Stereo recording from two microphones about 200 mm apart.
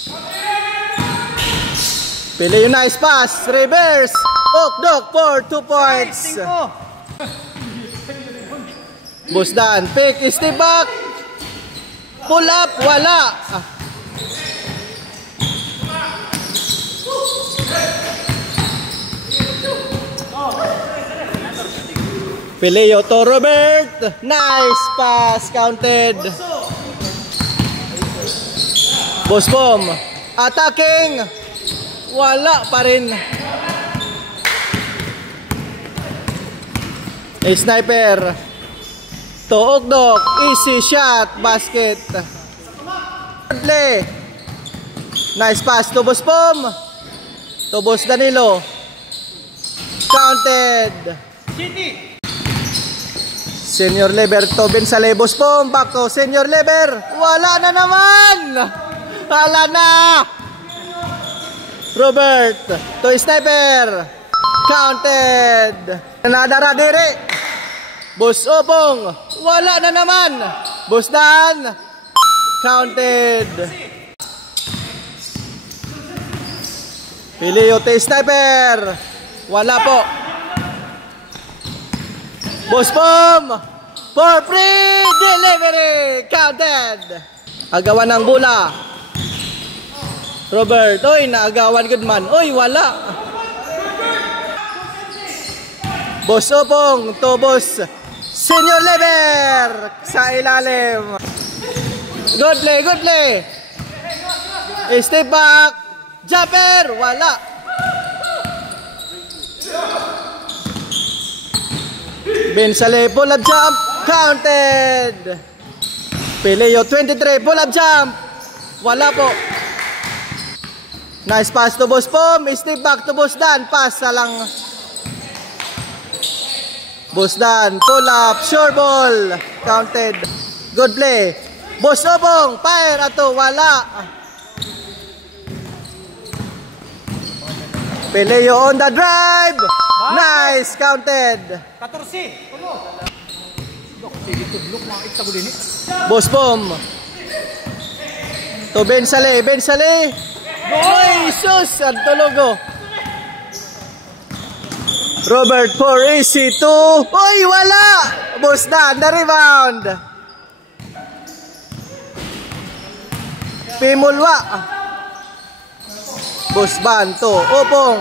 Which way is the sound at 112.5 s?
20° right (ahead or behind).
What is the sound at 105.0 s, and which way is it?
A man's voice, 20° right (ahead or behind).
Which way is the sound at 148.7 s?
20° right (ahead or behind).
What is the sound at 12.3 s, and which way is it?
Speech, 25° right (ahead or behind).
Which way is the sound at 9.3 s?
25° right (ahead or behind).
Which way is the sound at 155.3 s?
15° right (ahead or behind).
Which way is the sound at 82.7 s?
20° right (ahead or behind).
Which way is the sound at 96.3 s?
20° right (ahead or behind).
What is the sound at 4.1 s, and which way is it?
Speech, centre (ahead or behind).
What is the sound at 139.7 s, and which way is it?
Music, centre (ahead or behind).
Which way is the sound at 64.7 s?
20° right (ahead or behind).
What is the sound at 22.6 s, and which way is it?
A man's voice, 30° right (ahead or behind).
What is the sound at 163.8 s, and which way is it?
A man's voice, 15° right (ahead or behind).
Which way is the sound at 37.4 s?
25° right (ahead or behind).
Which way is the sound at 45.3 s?
15° right (ahead or behind).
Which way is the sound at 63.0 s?
20° right (ahead or behind).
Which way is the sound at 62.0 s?
20° right (ahead or behind).